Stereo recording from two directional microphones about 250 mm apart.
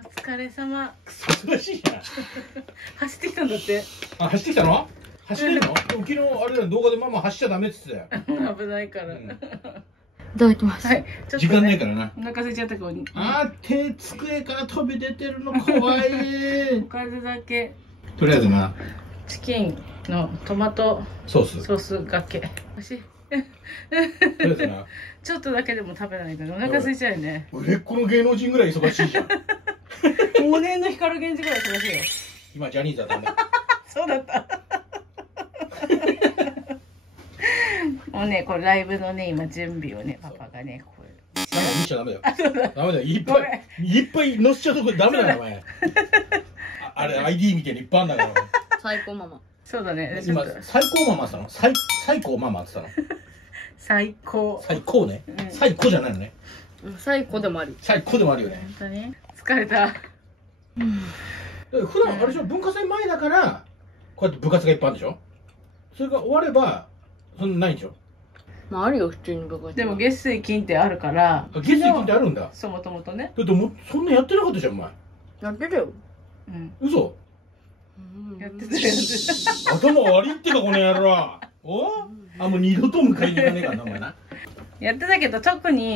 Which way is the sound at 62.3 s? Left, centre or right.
Left.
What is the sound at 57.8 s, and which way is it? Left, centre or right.
Speech, left.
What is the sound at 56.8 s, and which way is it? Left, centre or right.
Speech, centre.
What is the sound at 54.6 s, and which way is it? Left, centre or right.
Speech, centre.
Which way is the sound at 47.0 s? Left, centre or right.
Centre.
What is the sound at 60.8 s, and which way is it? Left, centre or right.
Gasp, centre.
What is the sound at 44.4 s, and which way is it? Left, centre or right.
Speech, left.